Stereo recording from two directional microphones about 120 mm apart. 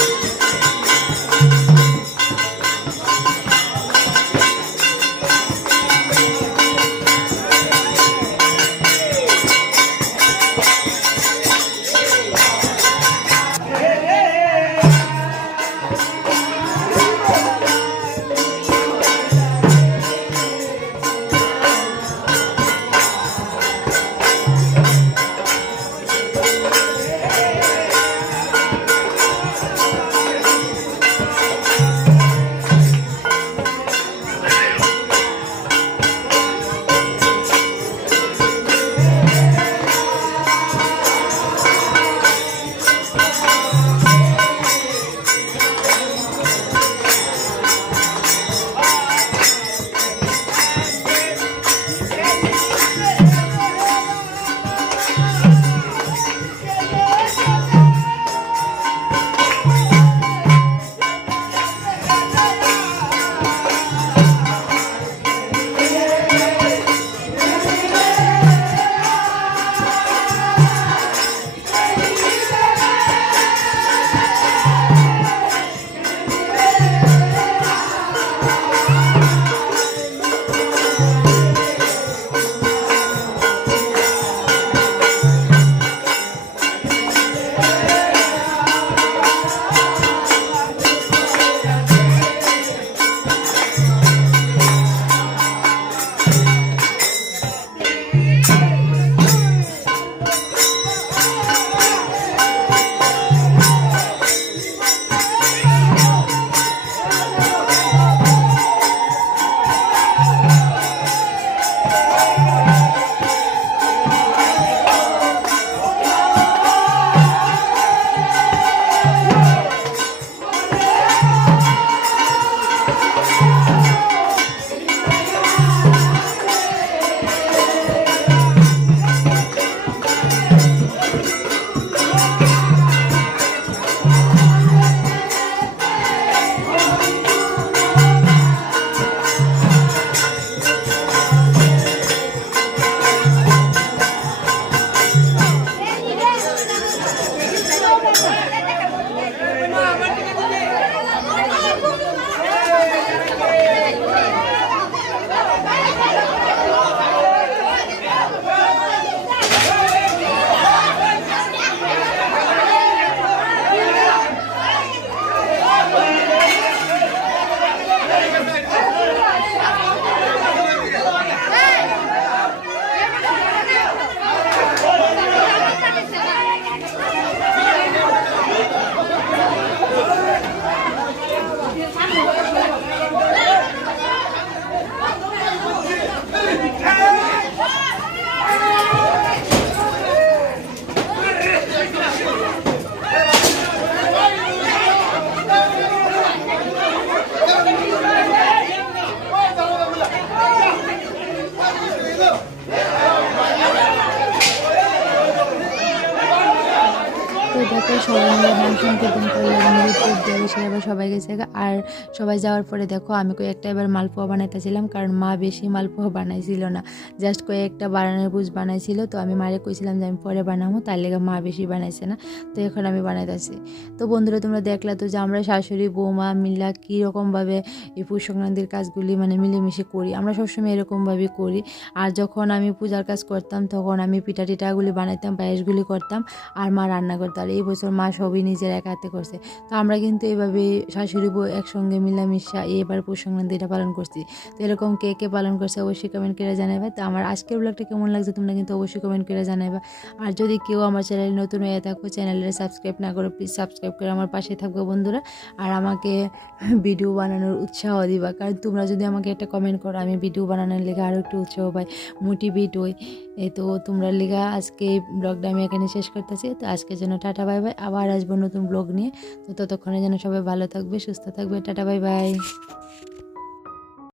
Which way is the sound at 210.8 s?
30° left (ahead or behind).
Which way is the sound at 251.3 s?
35° left (ahead or behind).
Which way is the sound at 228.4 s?
30° left (ahead or behind).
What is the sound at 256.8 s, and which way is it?
Speech, 20° left (ahead or behind).